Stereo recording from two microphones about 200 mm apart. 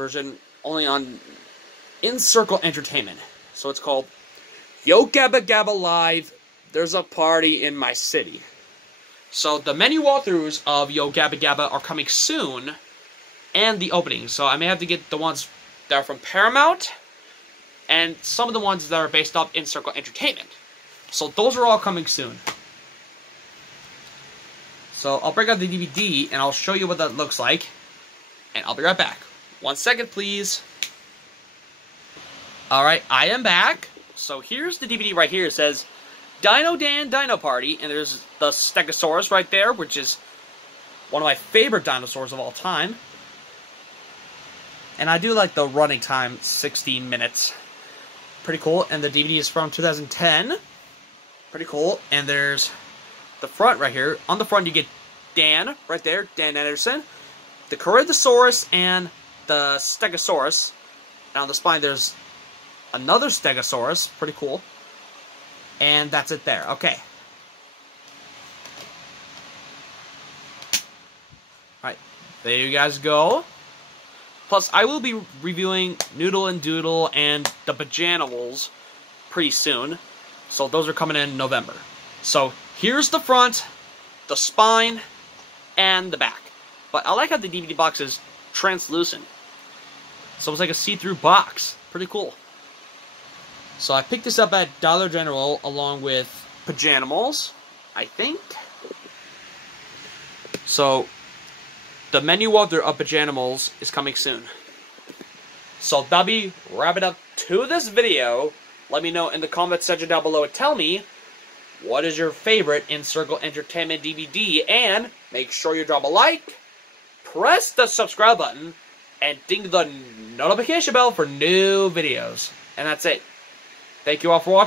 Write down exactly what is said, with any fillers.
version only on In Circle Entertainment. So it's called Yo Gabba Gabba Live, There's a Party in My City. So the menu walkthroughs of Yo Gabba Gabba are coming soon, and the openings. So I may have to get the ones that are from Paramount, and some of the ones that are based off In Circle Entertainment. So those are all coming soon. So I'll break out the D V D, and I'll show you what that looks like. And I'll be right back. One second, please. Alright, I am back. So here's the D V D right here. It says Dino Dan Dino Party, and there's the Stegosaurus right there, which is one of my favorite dinosaurs of all time. And I do like the running time, sixteen minutes. Pretty cool. And the D V D is from two thousand ten. Pretty cool. And there's the front right here. On the front you get Dan, right there, Dan Anderson, the Corythosaurus, and the Stegosaurus. And on the spine there's another Stegosaurus. Pretty cool. And that's it there. Okay. Alright. There you guys go. Plus, I will be reviewing Noodle and Doodle and the Bajanimals pretty soon. So those are coming in November. So here's the front, the spine, and the back. But I like how the D V D box is translucent. So it's like a see-through box. Pretty cool. So I picked this up at Dollar General along with Bajanimals, I think. So the menu walkthrough of Bajanimals is coming soon. So that'll be wrapping up to this video. Let me know in the comment section down below and tell me what is your favorite In Circle Entertainment D V D. And make sure you drop a like, press the subscribe button, and ding the notification bell for new videos. And that's it. Thank you all for watching.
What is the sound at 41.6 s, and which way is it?
Speech, 10° left (ahead or behind).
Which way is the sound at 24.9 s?
10° left (ahead or behind).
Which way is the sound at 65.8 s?
15° left (ahead or behind).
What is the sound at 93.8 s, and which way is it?
Speech, 20° left (ahead or behind).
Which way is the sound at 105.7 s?
5° left (ahead or behind).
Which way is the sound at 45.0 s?
15° left (ahead or behind).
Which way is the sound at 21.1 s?
Centre (ahead or behind).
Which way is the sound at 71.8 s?
10° left (ahead or behind).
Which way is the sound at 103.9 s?
10° right (ahead or behind).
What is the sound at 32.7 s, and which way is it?
Speech, 10° left (ahead or behind).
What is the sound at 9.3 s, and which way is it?
Speech, centre (ahead or behind).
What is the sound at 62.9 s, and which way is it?
Speech, 15° left (ahead or behind).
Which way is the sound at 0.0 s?
10° left (ahead or behind).